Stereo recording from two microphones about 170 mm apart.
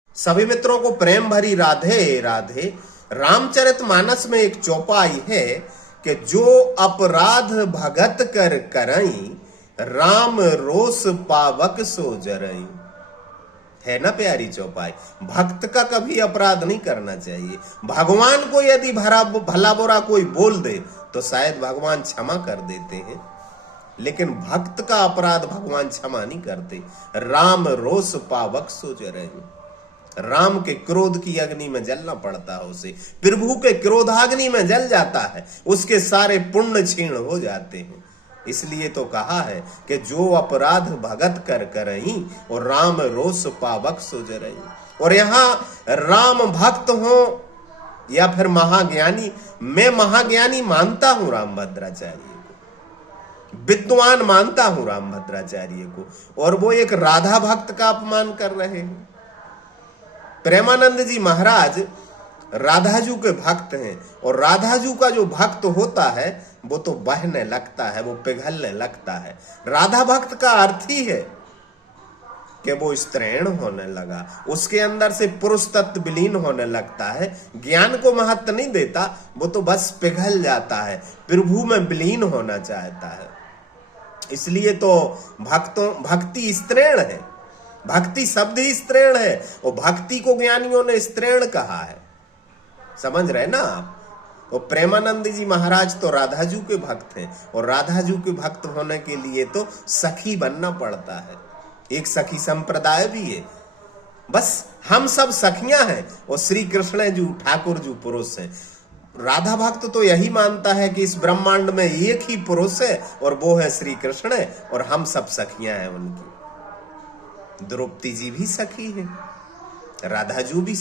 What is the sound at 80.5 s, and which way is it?
A man's voice, 20° left (ahead or behind).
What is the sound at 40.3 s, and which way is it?
A man's voice, 20° left (ahead or behind).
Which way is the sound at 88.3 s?
15° left (ahead or behind).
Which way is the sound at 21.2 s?
20° left (ahead or behind).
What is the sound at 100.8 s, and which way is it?
A man's voice, 20° left (ahead or behind).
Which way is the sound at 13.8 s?
20° left (ahead or behind).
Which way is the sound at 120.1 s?
20° left (ahead or behind).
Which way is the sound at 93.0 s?
15° left (ahead or behind).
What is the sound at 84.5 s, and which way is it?
A man's voice, 15° left (ahead or behind).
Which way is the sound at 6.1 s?
15° left (ahead or behind).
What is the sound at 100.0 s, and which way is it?
Speech, 15° left (ahead or behind).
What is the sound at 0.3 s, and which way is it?
A man's voice, 20° left (ahead or behind).